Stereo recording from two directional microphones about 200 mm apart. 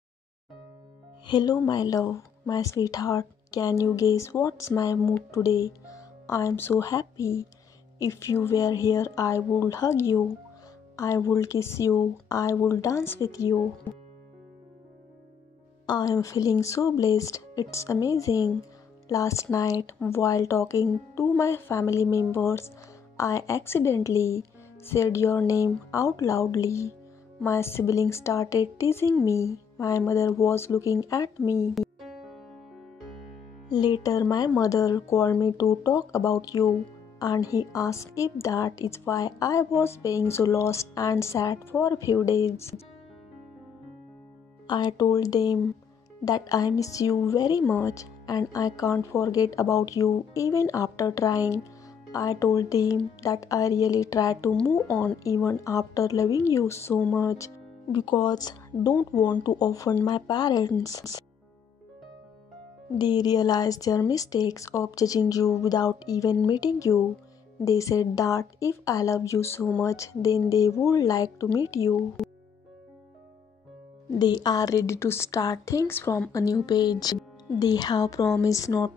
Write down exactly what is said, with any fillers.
Hello, my love, my sweetheart. Can you guess what's my mood today? I'm so happy. If you were here, I would hug you. I would kiss you. I would dance with you. I am feeling so blessed. It's amazing. Last night, while talking to my family members, I accidentally said your name out loudly. My siblings started teasing me. My mother was looking at me. Later, my mother called me to talk about you, and he asked if that is why I was being so lost and sad for a few days. I told them that I miss you very much and I can't forget about you even after trying. I told them that I really tried to move on even after loving you so much, because don't want to offend my parents. They realized their mistakes of judging you without even meeting you. They said that if I love you so much, then they would like to meet you. They are ready to start things from a new page. They have promised not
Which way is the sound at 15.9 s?
20° left (ahead or behind).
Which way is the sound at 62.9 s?
20° left (ahead or behind).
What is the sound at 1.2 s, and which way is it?
Speech, 20° left (ahead or behind).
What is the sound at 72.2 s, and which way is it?
Speech, centre (ahead or behind).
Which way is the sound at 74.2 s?
20° left (ahead or behind).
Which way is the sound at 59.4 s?
20° left (ahead or behind).